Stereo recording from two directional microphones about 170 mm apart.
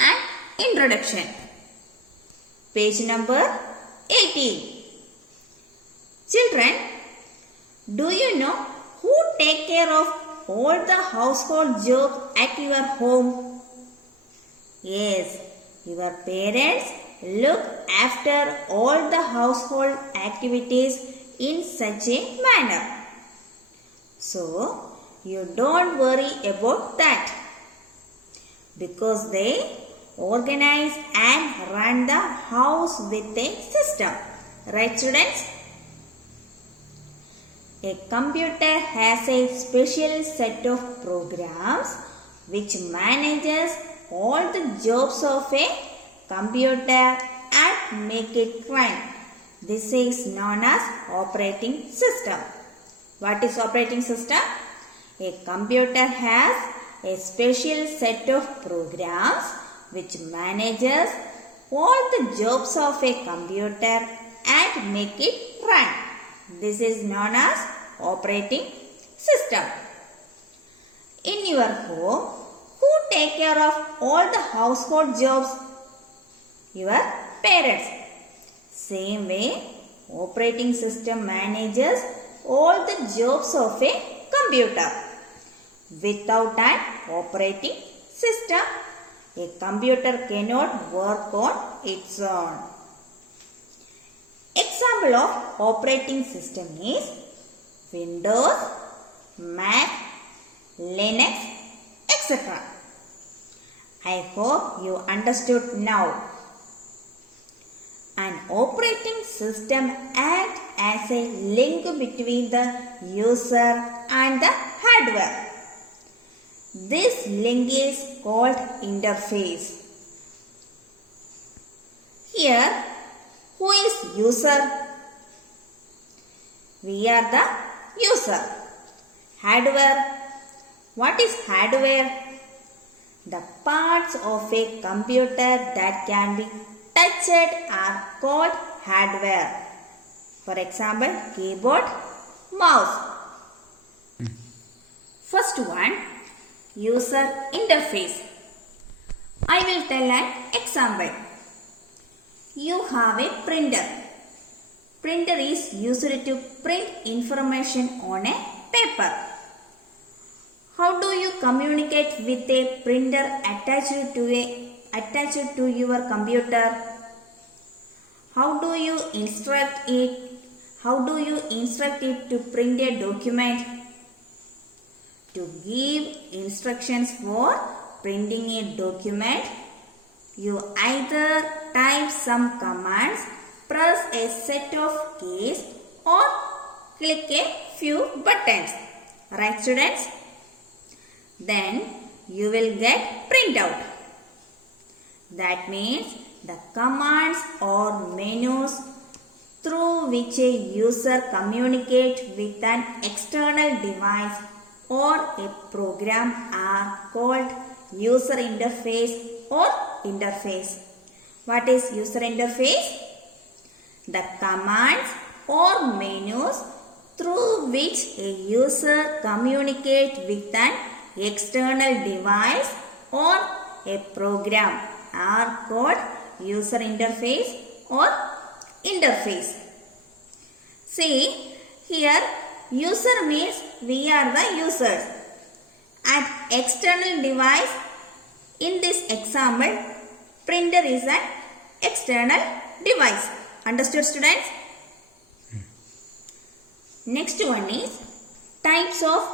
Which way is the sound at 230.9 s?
55° right (ahead or behind).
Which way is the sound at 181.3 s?
60° right (ahead or behind).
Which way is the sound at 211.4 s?
55° right (ahead or behind).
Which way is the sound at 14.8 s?
40° right (ahead or behind).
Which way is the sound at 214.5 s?
55° right (ahead or behind).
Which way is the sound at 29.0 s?
40° right (ahead or behind).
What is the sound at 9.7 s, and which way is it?
Speech, 35° right (ahead or behind).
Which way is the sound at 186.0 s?
60° right (ahead or behind).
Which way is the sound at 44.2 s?
40° right (ahead or behind).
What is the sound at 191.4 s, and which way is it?
A woman's voice, 60° right (ahead or behind).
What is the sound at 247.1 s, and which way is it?
A woman's voice, 45° right (ahead or behind).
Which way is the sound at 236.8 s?
55° right (ahead or behind).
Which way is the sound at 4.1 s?
45° right (ahead or behind).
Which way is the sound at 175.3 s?
60° right (ahead or behind).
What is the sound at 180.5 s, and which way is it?
Speech, 60° right (ahead or behind).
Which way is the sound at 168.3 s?
55° right (ahead or behind).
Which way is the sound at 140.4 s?
40° right (ahead or behind).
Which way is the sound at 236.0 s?
55° right (ahead or behind).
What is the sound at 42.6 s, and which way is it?
A woman's voice, 40° right (ahead or behind).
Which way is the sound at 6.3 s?
40° right (ahead or behind).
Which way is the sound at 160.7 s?
60° right (ahead or behind).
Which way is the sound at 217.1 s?
55° right (ahead or behind).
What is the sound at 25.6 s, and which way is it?
A woman's voice, 40° right (ahead or behind).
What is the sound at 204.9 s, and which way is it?
A woman's voice, 55° right (ahead or behind).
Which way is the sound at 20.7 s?
45° right (ahead or behind).